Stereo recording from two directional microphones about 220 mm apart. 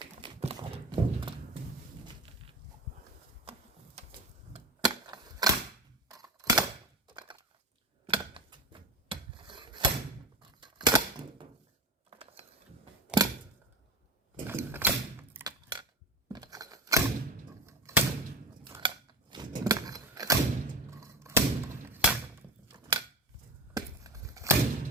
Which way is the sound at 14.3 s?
10° right (ahead or behind).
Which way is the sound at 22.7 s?
20° right (ahead or behind).